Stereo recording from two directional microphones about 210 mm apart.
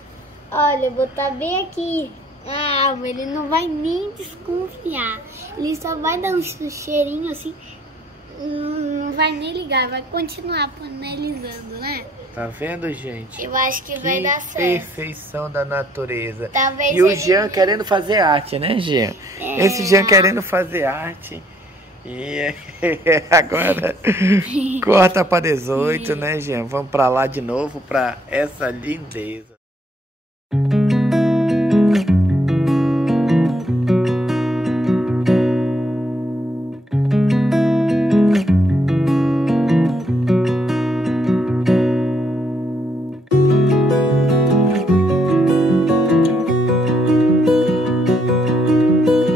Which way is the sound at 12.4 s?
5° right (ahead or behind).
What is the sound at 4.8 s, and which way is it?
A child's voice, 10° right (ahead or behind).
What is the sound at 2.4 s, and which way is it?
Speech, 30° left (ahead or behind).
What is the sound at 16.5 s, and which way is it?
Speech, 35° right (ahead or behind).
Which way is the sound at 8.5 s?
30° right (ahead or behind).